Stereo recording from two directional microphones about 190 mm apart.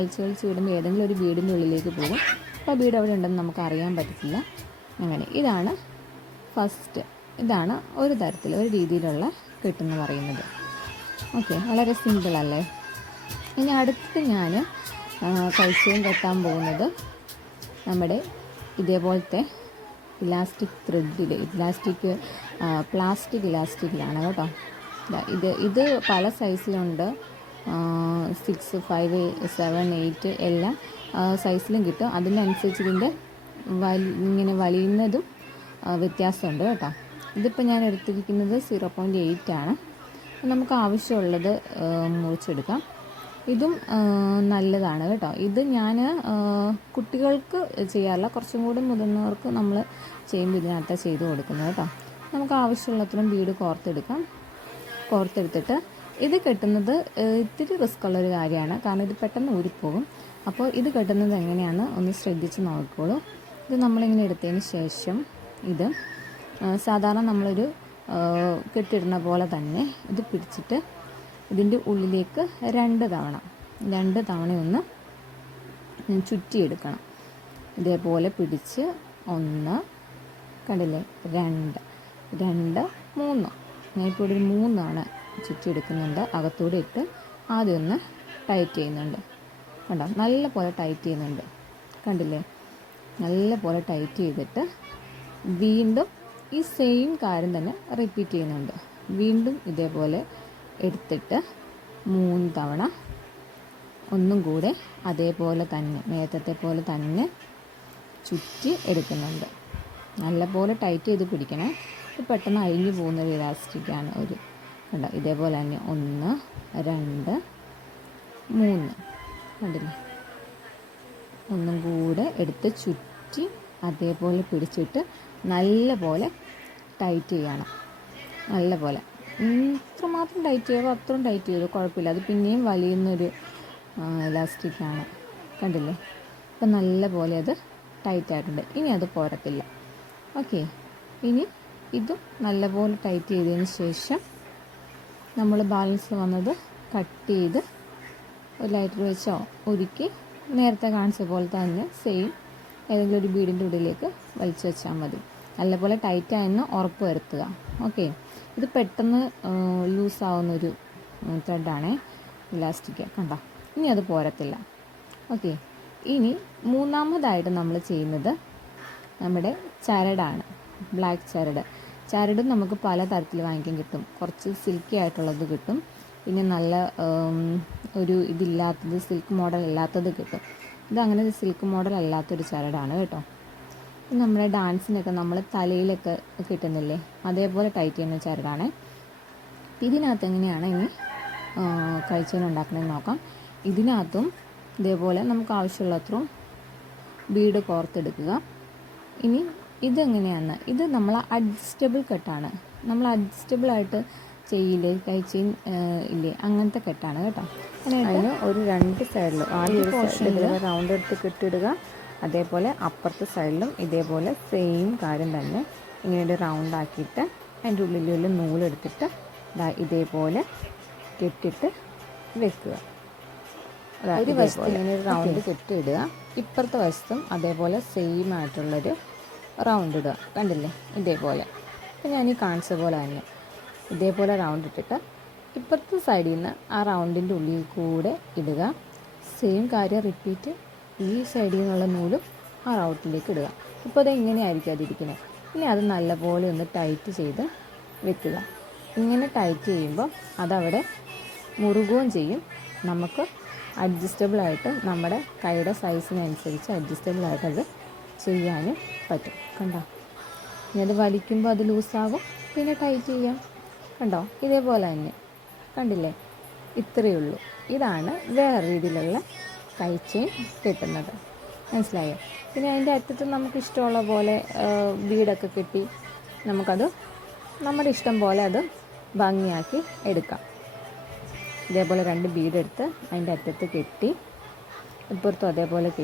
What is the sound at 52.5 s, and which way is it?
Speech, 15° left (ahead or behind).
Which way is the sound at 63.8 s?
15° left (ahead or behind).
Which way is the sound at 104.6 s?
20° left (ahead or behind).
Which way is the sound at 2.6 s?
20° left (ahead or behind).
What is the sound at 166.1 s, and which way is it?
A woman's voice, 15° left (ahead or behind).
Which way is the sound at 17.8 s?
15° left (ahead or behind).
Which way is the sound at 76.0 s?
15° left (ahead or behind).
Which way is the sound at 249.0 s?
15° left (ahead or behind).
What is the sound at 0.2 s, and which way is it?
Speech, 15° left (ahead or behind).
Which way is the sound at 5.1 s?
20° left (ahead or behind).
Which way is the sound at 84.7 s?
20° left (ahead or behind).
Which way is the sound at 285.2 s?
10° left (ahead or behind).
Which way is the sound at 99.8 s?
20° left (ahead or behind).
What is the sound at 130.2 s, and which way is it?
A woman's voice, 15° left (ahead or behind).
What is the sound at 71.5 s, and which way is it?
Speech, 15° left (ahead or behind).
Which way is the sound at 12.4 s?
20° left (ahead or behind).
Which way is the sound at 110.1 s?
20° left (ahead or behind).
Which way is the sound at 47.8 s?
15° left (ahead or behind).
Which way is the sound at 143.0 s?
20° left (ahead or behind).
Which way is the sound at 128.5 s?
20° left (ahead or behind).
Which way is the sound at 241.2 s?
15° left (ahead or behind).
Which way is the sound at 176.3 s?
20° left (ahead or behind).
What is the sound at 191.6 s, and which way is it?
A woman's voice, 20° left (ahead or behind).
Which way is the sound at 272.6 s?
15° left (ahead or behind).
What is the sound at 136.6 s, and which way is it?
A woman's voice, 20° left (ahead or behind).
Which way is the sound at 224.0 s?
10° left (ahead or behind).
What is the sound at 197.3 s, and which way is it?
A woman's voice, 15° left (ahead or behind).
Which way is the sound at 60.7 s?
15° left (ahead or behind).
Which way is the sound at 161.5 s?
15° left (ahead or behind).